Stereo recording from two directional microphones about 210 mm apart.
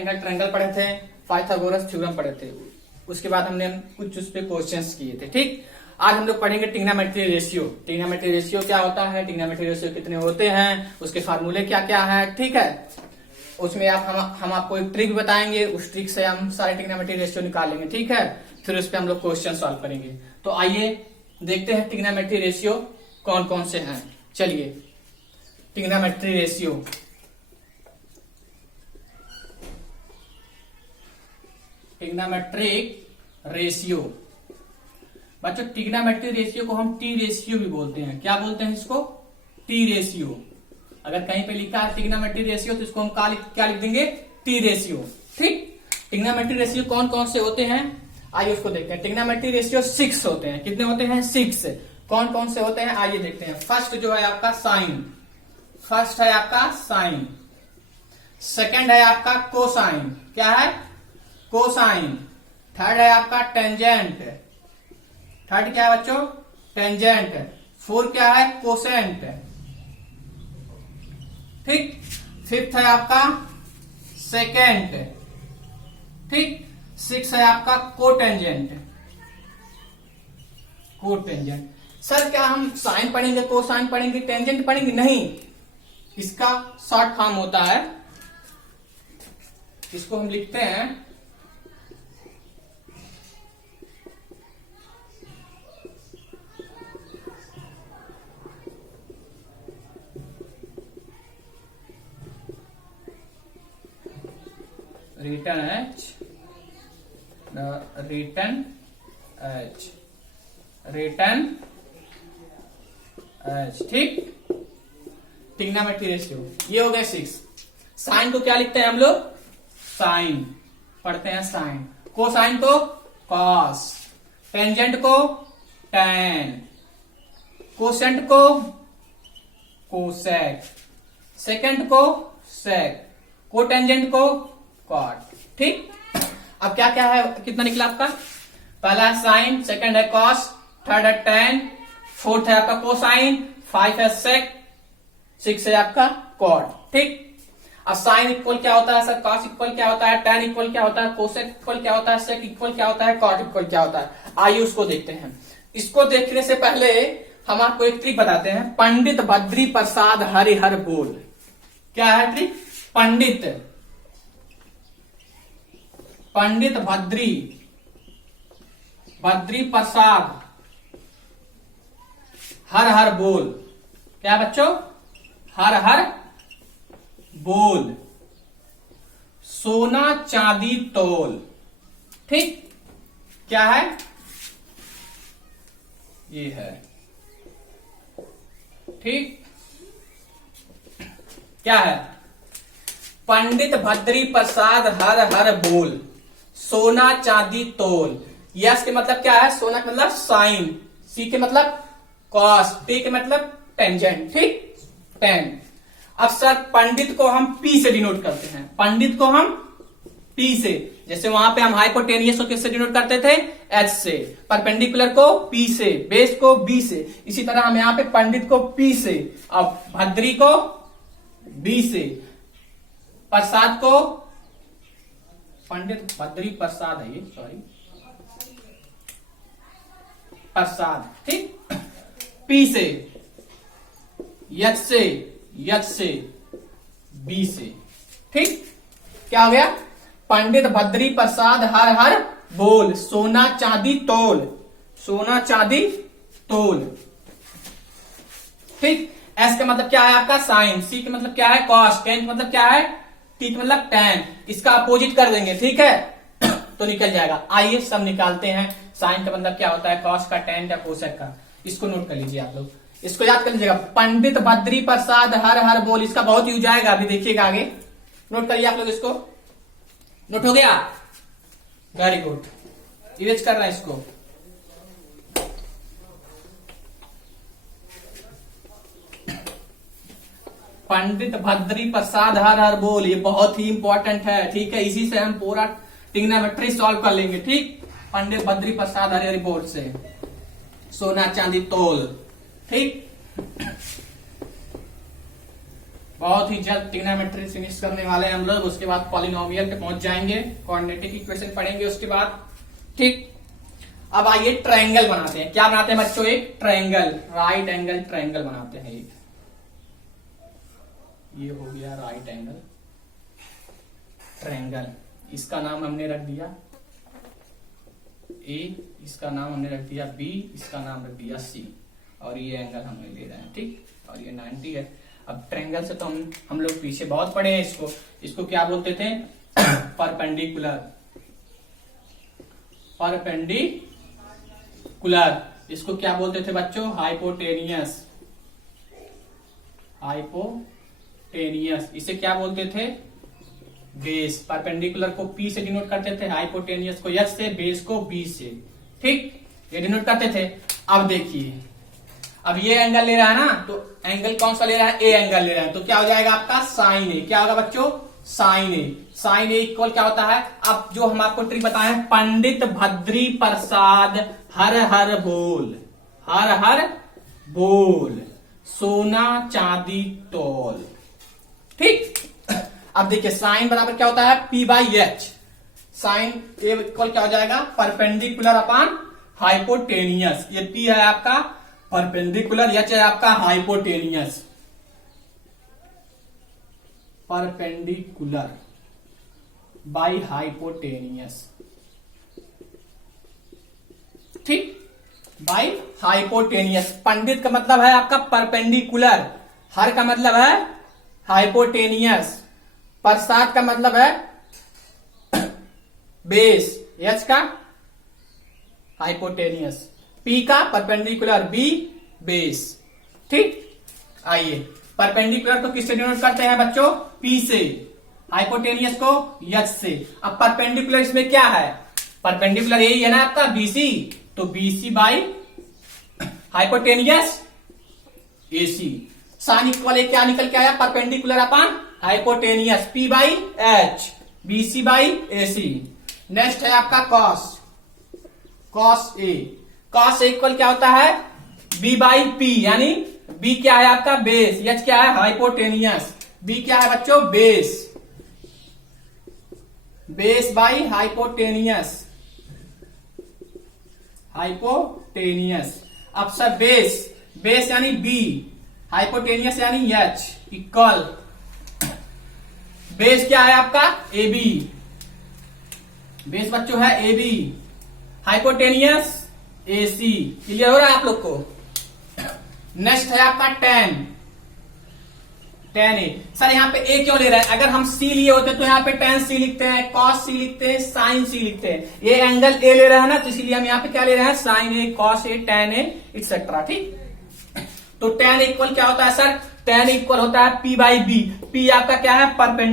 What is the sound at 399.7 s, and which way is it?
Speech, 15° left (ahead or behind).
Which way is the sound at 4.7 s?
Centre (ahead or behind).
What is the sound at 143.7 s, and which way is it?
Speech, 5° right (ahead or behind).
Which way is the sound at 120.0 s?
10° left (ahead or behind).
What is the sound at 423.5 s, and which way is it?
Speech, 5° left (ahead or behind).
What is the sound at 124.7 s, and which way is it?
Speech, 15° left (ahead or behind).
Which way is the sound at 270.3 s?
30° left (ahead or behind).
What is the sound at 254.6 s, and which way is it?
A woman's voice, 15° left (ahead or behind).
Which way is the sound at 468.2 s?
10° left (ahead or behind).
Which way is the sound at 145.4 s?
10° right (ahead or behind).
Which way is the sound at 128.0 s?
15° left (ahead or behind).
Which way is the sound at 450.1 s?
15° left (ahead or behind).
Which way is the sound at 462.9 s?
10° left (ahead or behind).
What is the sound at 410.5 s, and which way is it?
Speech, 10° left (ahead or behind).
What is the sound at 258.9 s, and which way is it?
Speech, 10° left (ahead or behind).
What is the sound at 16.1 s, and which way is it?
Speech, 15° left (ahead or behind).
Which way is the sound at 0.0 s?
15° right (ahead or behind).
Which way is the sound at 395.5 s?
15° left (ahead or behind).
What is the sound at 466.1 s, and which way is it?
Speech, 10° left (ahead or behind).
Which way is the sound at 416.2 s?
10° left (ahead or behind).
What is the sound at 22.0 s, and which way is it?
Speech, 10° right (ahead or behind).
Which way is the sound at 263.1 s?
10° left (ahead or behind).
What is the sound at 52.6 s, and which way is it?
Speech, 15° left (ahead or behind).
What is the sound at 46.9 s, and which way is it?
A woman's voice, 25° left (ahead or behind).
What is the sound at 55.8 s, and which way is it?
A woman's voice, 20° left (ahead or behind).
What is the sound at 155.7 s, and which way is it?
A woman's voice, 15° right (ahead or behind).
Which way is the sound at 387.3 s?
15° left (ahead or behind).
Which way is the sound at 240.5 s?
5° left (ahead or behind).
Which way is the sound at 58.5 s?
15° left (ahead or behind).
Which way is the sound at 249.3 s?
10° left (ahead or behind).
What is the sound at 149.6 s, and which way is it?
Speech, 10° right (ahead or behind).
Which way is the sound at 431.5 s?
25° left (ahead or behind).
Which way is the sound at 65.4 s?
15° left (ahead or behind).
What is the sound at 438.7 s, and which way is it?
Speech, 20° left (ahead or behind).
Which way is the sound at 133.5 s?
10° left (ahead or behind).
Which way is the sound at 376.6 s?
20° left (ahead or behind).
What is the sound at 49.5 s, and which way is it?
Speech, 10° left (ahead or behind).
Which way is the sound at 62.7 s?
20° left (ahead or behind).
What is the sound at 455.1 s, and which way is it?
Speech, 10° left (ahead or behind).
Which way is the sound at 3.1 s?
10° left (ahead or behind).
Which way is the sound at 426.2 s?
10° left (ahead or behind).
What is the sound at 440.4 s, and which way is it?
Speech, 15° left (ahead or behind).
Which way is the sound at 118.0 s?
20° left (ahead or behind).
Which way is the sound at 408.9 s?
15° left (ahead or behind).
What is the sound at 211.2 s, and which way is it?
Speech, centre (ahead or behind).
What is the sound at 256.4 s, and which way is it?
Cough, 15° left (ahead or behind).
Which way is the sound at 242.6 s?
Centre (ahead or behind).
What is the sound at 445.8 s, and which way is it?
Speech, 15° left (ahead or behind).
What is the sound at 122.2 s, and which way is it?
Speech, 15° left (ahead or behind).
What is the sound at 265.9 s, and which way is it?
A man's voice, 5° left (ahead or behind).